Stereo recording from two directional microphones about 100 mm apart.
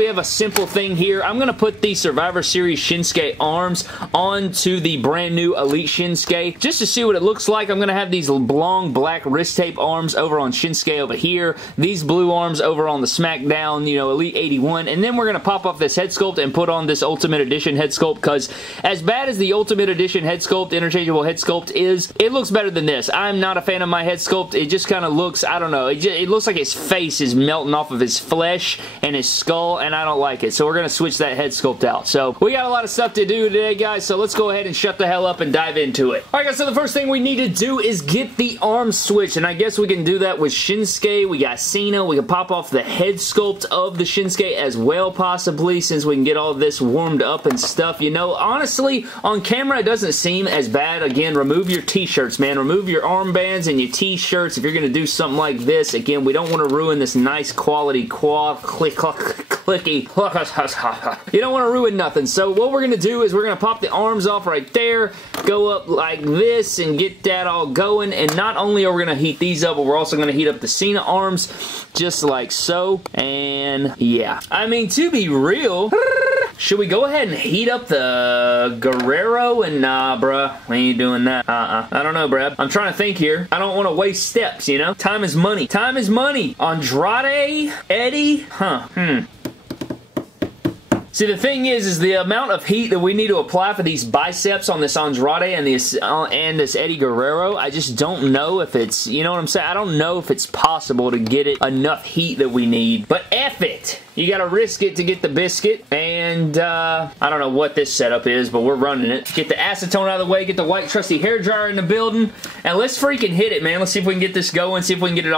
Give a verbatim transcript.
We have a simple thing here. I'm going to put the Survivor Series Shinsuke arms onto the brand new Elite Shinsuke just to see what it looks like. I'm going to have these long black wrist tape arms over on Shinsuke over here. These blue arms over on the SmackDown, you know, Elite eighty-one. And then we're going to pop off this head sculpt and put on this Ultimate Edition head sculpt, because as bad as the Ultimate Edition head sculpt, interchangeable head sculpt is, it looks better than this. I'm not a fan of my head sculpt. It just kind of looks, I don't know, it, just, it looks like his face is melting off of his flesh and his skull, and I don't like it. So we're going to switch that head sculpt out. So we got a lot of stuff to do today, guys, so let's go ahead and shut the hell up and dive into it. Alright guys, so the first thing we need to do is get the arm switch, and I guess we can do that with Shinsuke. We got Cena. We can pop off the head sculpt of the Shinsuke as well, possibly, since we can get all this warmed up and stuff. You know, honestly, on camera it doesn't seem as bad. Again, remove your t-shirts, man. Remove your armbands and your t-shirts if you're going to do something like this. Again, we don't want to ruin this nice quality quad click click clicky. You don't want to ruin nothing. So what we're going to do is we're going to pop the arms off right there, go up like this, and get that all going. And not only are we going to heat these up, but we're also going to heat up the Cena arms just like so. And yeah, I mean, to be real, should we go ahead and heat up the Guerrero? And nah, bruh, we ain't doing that. Uh-uh. I don't know, Brad. I'm trying to think here. I don't want to waste steps, you know? Time is money. Time is money. Andrade? Eddie? Huh. Hmm. See, the thing is, is the amount of heat that we need to apply for these biceps on this Andrade and this, uh, and this Eddie Guerrero, I just don't know if it's, you know what I'm saying? I don't know if it's possible to get it enough heat that we need, but F it! You gotta risk it to get the biscuit, and uh, I don't know what this setup is, but we're running it. Get the acetone out of the way, get the white trusty hairdryer in the building, and let's freaking hit it, man. Let's see if we can get this going, see if we can get it all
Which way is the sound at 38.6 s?
15° right (ahead or behind).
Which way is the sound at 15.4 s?
15° right (ahead or behind).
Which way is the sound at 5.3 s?
25° right (ahead or behind).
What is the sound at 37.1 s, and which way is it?
Speech, 30° right (ahead or behind).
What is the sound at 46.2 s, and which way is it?
Speech, 40° right (ahead or behind).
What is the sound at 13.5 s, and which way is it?
Speech, 30° right (ahead or behind).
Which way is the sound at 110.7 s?
50° left (ahead or behind).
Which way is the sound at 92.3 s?
10° right (ahead or behind).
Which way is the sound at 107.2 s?
15° right (ahead or behind).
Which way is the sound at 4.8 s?
15° right (ahead or behind).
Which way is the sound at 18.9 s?
15° right (ahead or behind).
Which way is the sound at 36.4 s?
15° right (ahead or behind).